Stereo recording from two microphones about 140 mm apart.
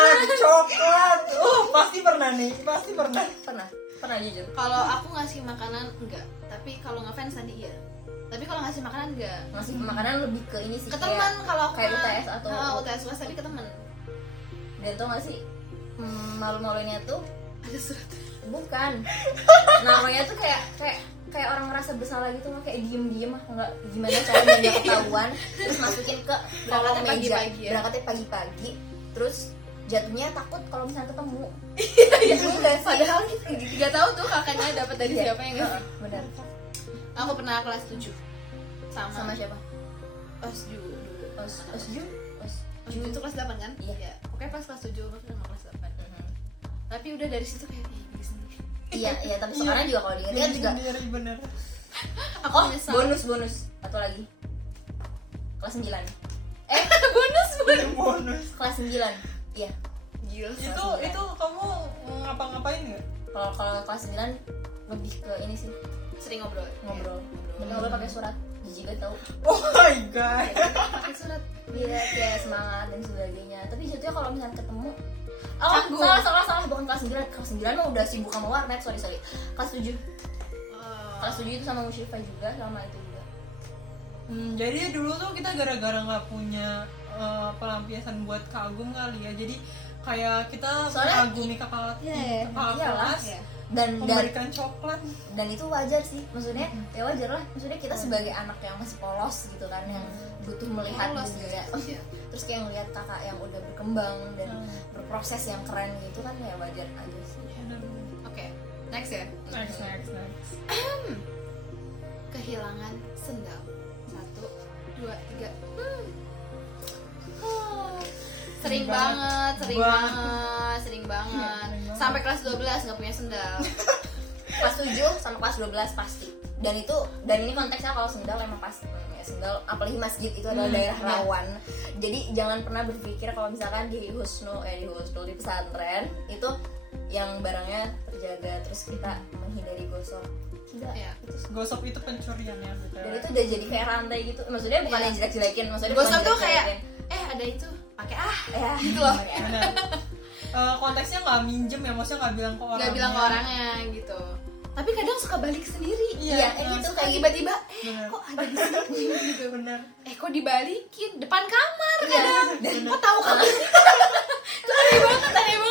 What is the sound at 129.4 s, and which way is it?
A woman's voice, 20° left (ahead or behind).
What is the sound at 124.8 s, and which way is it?
A woman's voice, 20° left (ahead or behind).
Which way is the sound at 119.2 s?
Centre (ahead or behind).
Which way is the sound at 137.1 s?
20° left (ahead or behind).